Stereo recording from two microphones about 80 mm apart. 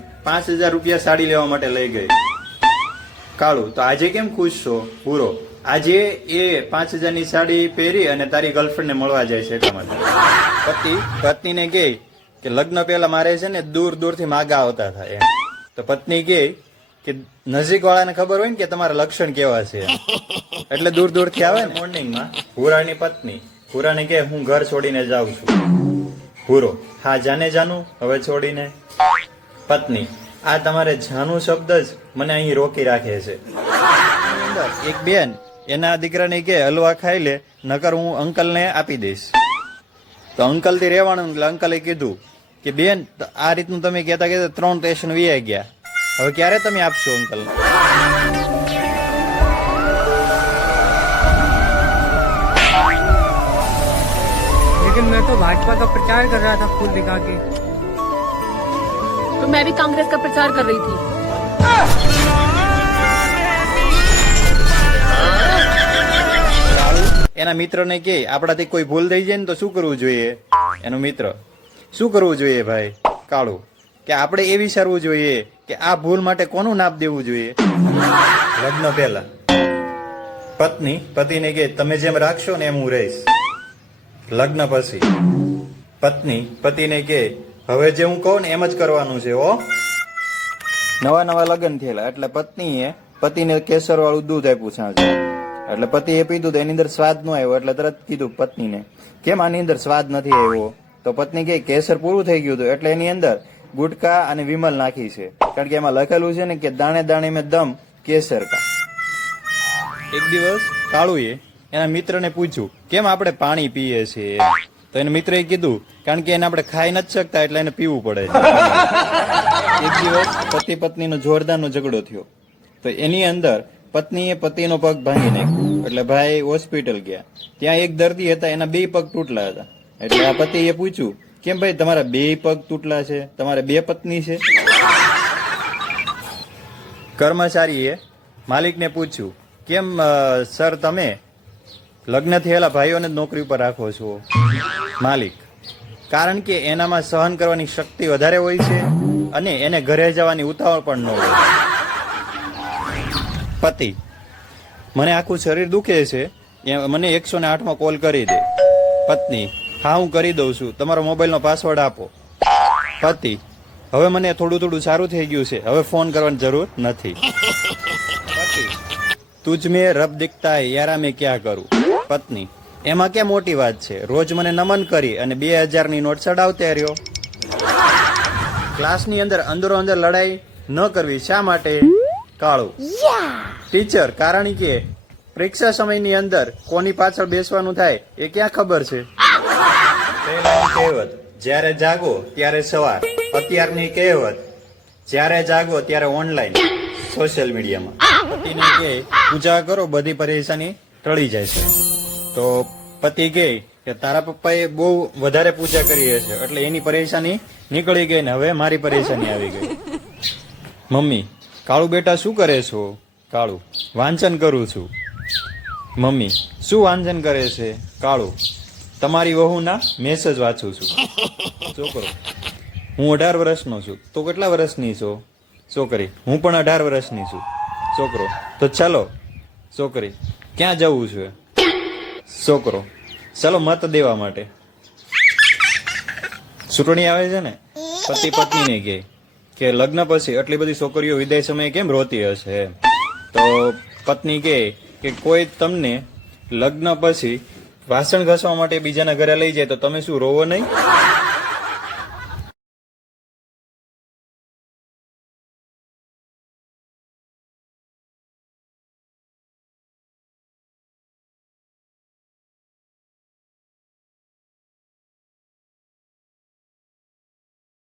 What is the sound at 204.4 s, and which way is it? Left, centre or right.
A man's voice, right.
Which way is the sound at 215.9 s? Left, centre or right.
Right.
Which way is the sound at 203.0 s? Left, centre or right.
Right.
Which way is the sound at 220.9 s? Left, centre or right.
Centre.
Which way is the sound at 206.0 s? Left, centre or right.
Right.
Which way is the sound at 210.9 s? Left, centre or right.
Right.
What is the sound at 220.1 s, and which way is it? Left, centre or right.
A man's voice, right.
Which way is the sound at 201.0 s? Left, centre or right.
Right.